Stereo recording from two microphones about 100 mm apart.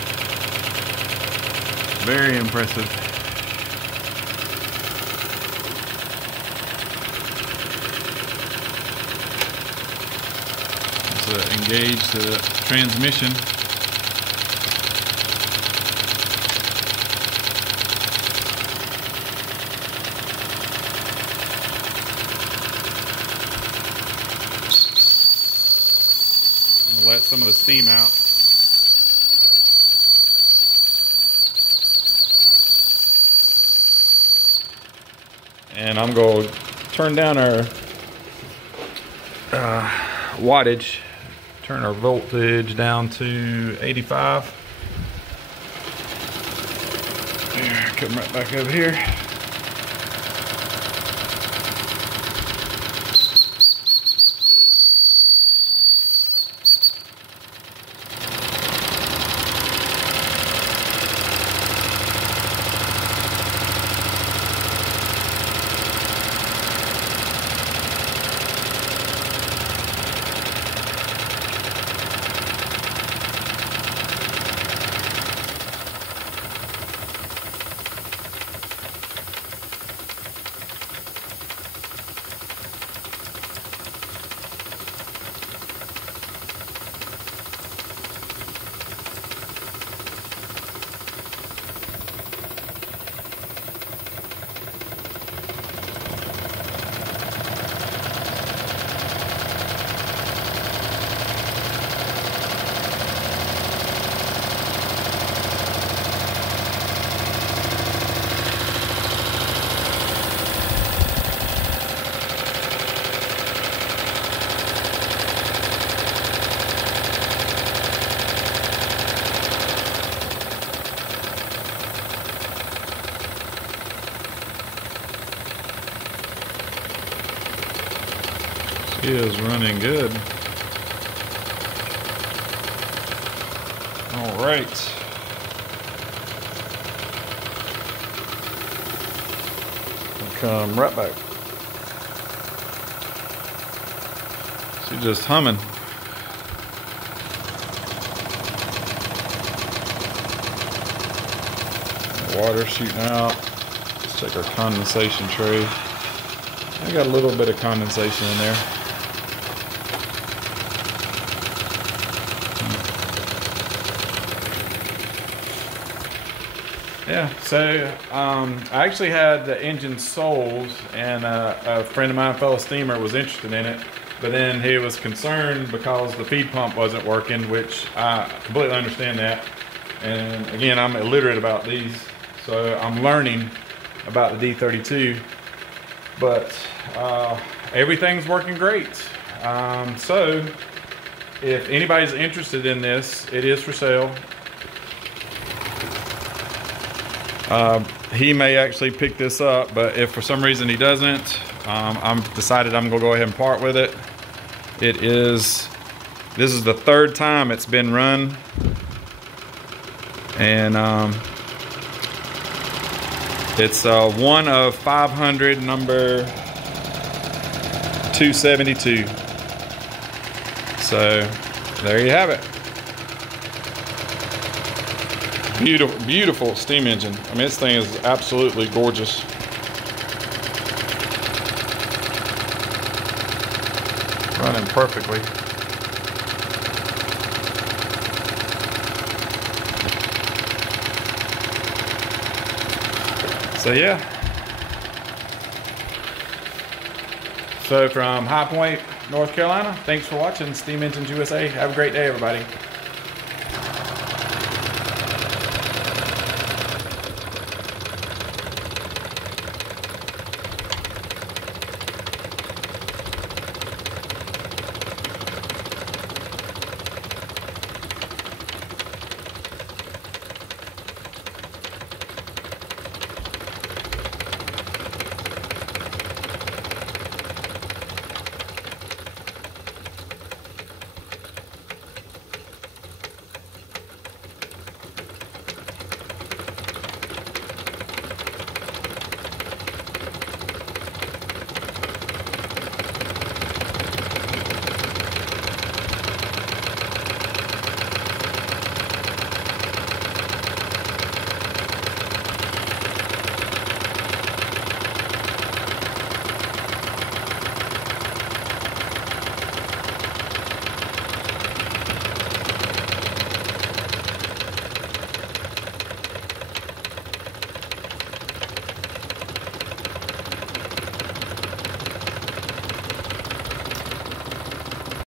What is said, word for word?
Very impressive. Let's uh, engage the transmission. We'll let some of the steam out. And I'm going to turn down our uh, wattage, turn our voltage down to eighty-five. Come right back over here. She is running good. All right. I'll come right back. She's just humming. Water shooting out. Let's check our condensation tray. I got a little bit of condensation in there. Yeah, so um, I actually had the engine sold, and uh, a friend of mine, fellow steamer, was interested in it, but then he was concerned because the feed pump wasn't working, which I completely understand that. And again, I'm illiterate about these, so I'm learning about the D thirty-two, but uh, everything's working great. Um, so if anybody's interested in this, it is for sale. Uh, he may actually pick this up, but if for some reason he doesn't, um, I'm decided I'm gonna go ahead and part with it. It is, this is the third time it's been run, and um, it's uh, one of five hundred, number two seventy-two. So there you have it. Beautiful, beautiful steam engine. I mean, this thing is absolutely gorgeous. Running perfectly. So yeah. So from High Point, North Carolina, thanks for watching Steam Engines U S A. Have a great day, everybody.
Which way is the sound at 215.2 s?
35° left (ahead or behind).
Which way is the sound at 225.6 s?
10° left (ahead or behind).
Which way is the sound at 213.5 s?
20° left (ahead or behind).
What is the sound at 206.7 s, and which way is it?
Speech, 20° left (ahead or behind).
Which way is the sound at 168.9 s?
5° right (ahead or behind).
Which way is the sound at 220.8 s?
20° left (ahead or behind).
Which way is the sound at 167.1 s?
25° right (ahead or behind).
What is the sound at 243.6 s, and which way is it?
Speech, 25° left (ahead or behind).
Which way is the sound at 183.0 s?
15° right (ahead or behind).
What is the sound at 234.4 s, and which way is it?
Speech, 5° right (ahead or behind).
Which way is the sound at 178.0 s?
5° right (ahead or behind).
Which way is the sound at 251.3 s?
10° right (ahead or behind).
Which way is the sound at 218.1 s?
5° right (ahead or behind).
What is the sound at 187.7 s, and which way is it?
Speech, 15° right (ahead or behind).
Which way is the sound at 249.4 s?
15° right (ahead or behind).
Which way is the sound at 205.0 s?
65° left (ahead or behind).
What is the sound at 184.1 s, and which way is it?
Speech, 40° right (ahead or behind).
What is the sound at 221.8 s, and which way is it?
Speech, centre (ahead or behind).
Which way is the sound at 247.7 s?
15° left (ahead or behind).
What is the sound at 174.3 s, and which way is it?
Speech, 10° right (ahead or behind).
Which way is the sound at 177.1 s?
30° right (ahead or behind).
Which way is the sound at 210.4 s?
30° left (ahead or behind).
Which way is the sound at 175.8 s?
20° right (ahead or behind).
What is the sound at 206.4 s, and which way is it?
Speech, 35° left (ahead or behind).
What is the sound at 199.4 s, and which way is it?
Speech, 15° left (ahead or behind).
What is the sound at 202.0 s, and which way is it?
Speech, 30° left (ahead or behind).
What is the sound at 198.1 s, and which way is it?
Speech, 35° left (ahead or behind).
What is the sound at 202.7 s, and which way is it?
Speech, 10° left (ahead or behind).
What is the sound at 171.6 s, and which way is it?
Speech, 15° right (ahead or behind).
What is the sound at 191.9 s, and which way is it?
Speech, 20° right (ahead or behind).